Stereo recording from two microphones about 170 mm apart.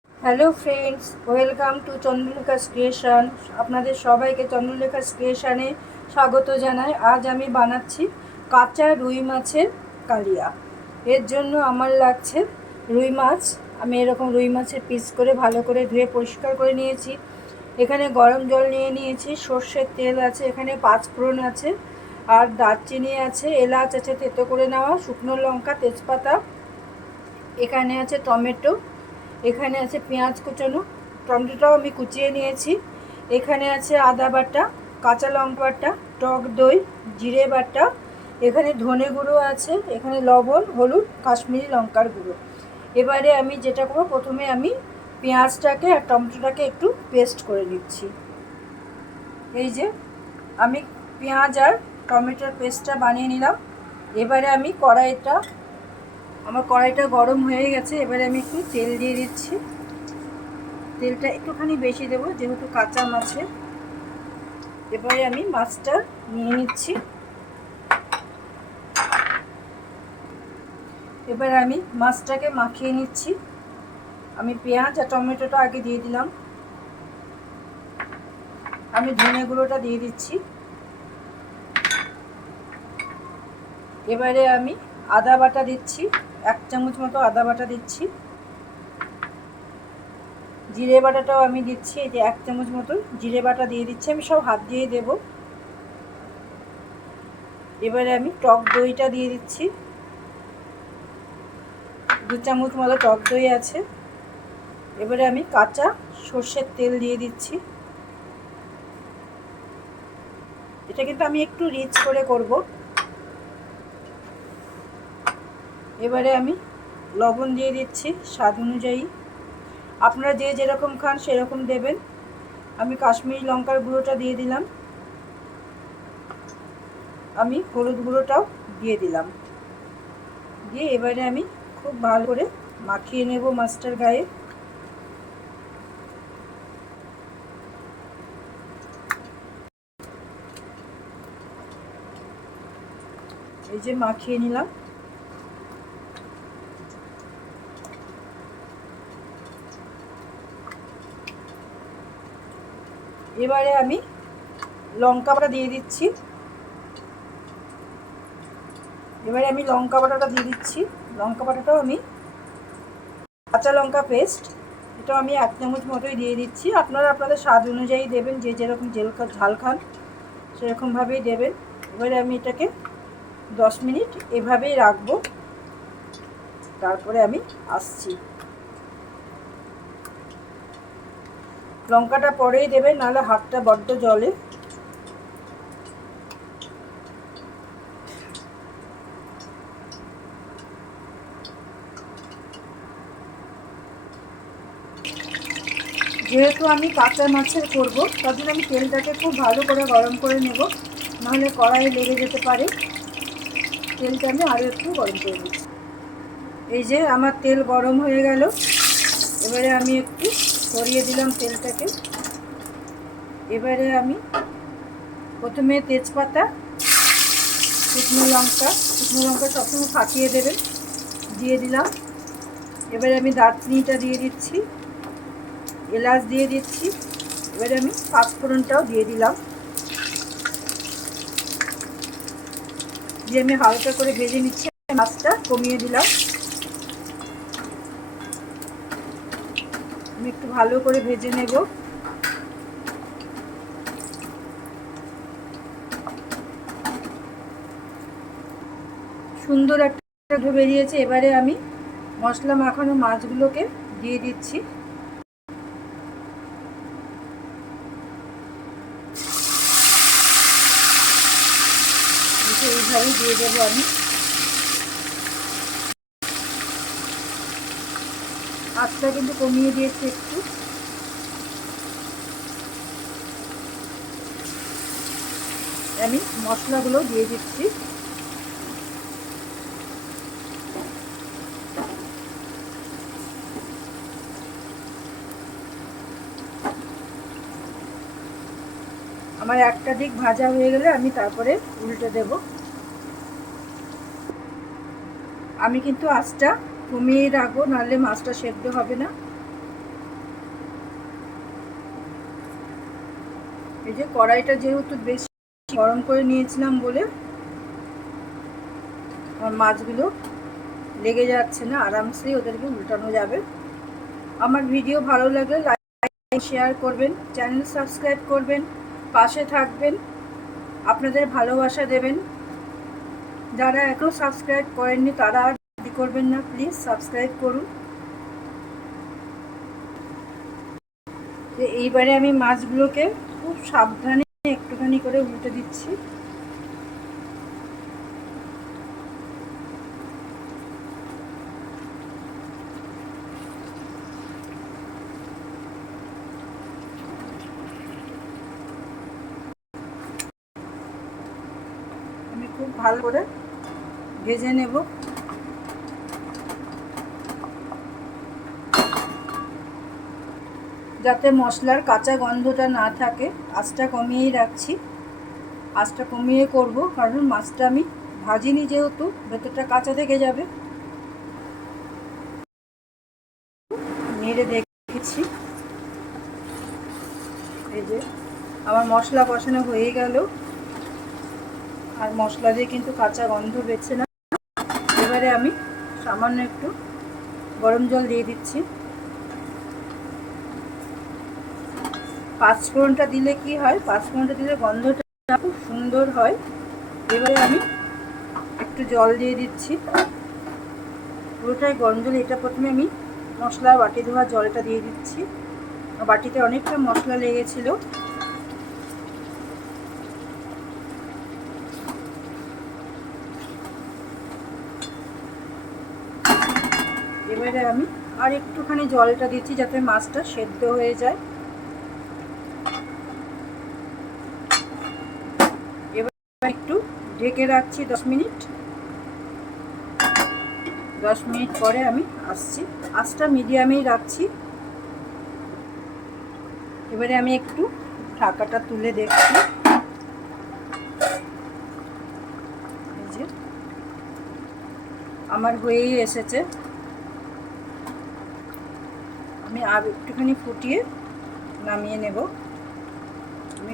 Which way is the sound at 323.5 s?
10° left (ahead or behind).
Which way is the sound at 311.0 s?
5° left (ahead or behind).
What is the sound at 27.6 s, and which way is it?
A woman's voice, centre (ahead or behind).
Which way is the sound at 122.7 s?
Centre (ahead or behind).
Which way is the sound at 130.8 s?
5° left (ahead or behind).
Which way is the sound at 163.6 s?
10° left (ahead or behind).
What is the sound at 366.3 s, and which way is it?
A woman's voice, 20° left (ahead or behind).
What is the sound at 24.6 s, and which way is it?
A woman's voice, centre (ahead or behind).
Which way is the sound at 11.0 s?
5° left (ahead or behind).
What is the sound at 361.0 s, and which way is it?
A woman's voice, 15° left (ahead or behind).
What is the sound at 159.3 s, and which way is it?
Speech, 10° left (ahead or behind).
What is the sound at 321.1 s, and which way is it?
Speech, 10° left (ahead or behind).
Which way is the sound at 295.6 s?
5° left (ahead or behind).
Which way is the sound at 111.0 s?
Centre (ahead or behind).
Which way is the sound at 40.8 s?
Centre (ahead or behind).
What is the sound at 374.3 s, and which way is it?
Vehicle, 10° left (ahead or behind).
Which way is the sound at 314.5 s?
10° left (ahead or behind).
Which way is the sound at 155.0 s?
5° left (ahead or behind).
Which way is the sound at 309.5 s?
5° left (ahead or behind).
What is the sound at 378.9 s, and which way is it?
A woman's voice, 5° left (ahead or behind).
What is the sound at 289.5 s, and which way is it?
A woman's voice, centre (ahead or behind).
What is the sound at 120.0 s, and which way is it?
A woman's voice, 5° left (ahead or behind).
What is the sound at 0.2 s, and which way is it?
A woman's voice, 10° left (ahead or behind).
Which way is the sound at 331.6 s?
10° left (ahead or behind).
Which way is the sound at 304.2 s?
5° left (ahead or behind).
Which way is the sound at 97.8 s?
5° right (ahead or behind).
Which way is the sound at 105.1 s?
5° right (ahead or behind).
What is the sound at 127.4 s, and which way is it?
A woman's voice, centre (ahead or behind).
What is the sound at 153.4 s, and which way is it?
Speech, 5° left (ahead or behind).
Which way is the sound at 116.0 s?
Centre (ahead or behind).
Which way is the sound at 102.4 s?
10° right (ahead or behind).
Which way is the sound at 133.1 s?
5° left (ahead or behind).